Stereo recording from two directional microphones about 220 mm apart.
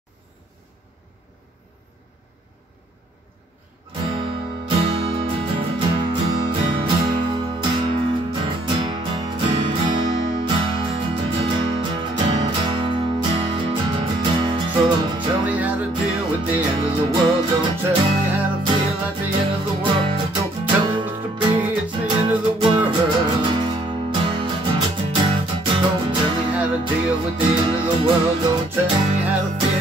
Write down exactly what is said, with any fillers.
Don't tell me how to deal with the end of the world. Don't tell me how to feel at the end of the world. Don't tell me what's to be, it's the end of the world. Don't tell me how to deal with the end of the world. Don't tell me how to feel.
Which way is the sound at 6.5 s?
20° right (ahead or behind).